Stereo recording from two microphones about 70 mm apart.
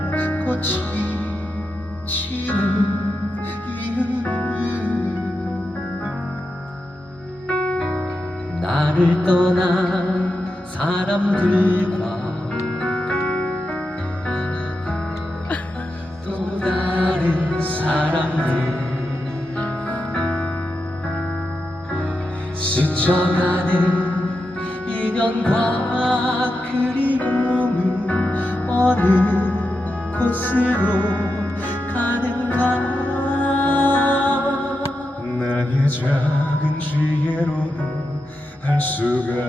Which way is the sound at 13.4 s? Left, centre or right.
Centre.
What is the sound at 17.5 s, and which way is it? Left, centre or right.
Music, left.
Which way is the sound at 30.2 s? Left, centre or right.
Left.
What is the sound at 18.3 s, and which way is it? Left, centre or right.
Mantra, centre.